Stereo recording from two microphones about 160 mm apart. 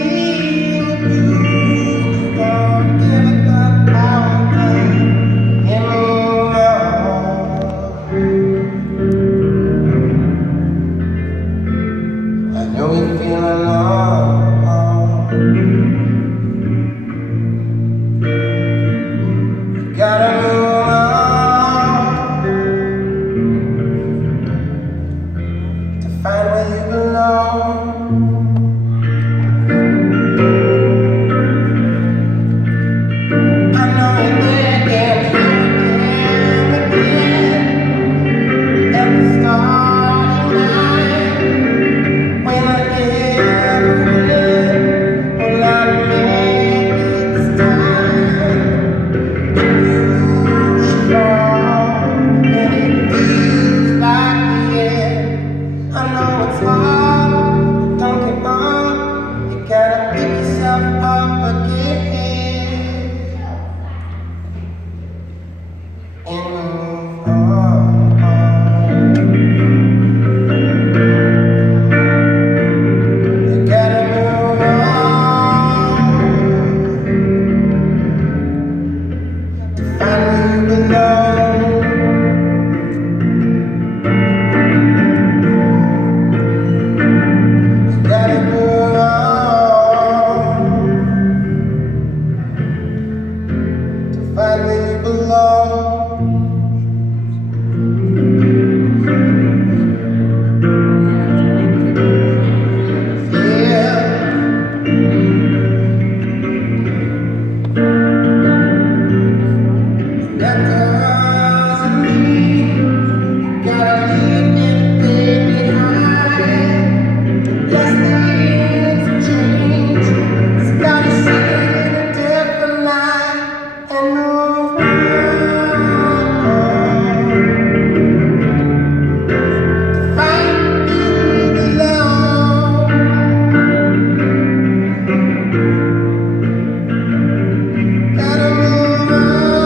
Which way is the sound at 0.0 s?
20° right (ahead or behind).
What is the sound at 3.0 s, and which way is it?
Music, 15° right (ahead or behind).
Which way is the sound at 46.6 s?
15° right (ahead or behind).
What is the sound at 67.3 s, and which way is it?
Music, 15° right (ahead or behind).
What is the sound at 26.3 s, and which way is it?
Music, 15° right (ahead or behind).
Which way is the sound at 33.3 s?
15° right (ahead or behind).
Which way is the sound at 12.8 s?
20° right (ahead or behind).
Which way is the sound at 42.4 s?
15° right (ahead or behind).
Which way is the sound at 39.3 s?
15° right (ahead or behind).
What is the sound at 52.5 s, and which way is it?
Music, 15° right (ahead or behind).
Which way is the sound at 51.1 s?
5° left (ahead or behind).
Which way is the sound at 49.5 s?
15° right (ahead or behind).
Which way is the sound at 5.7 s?
20° right (ahead or behind).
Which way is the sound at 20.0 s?
15° right (ahead or behind).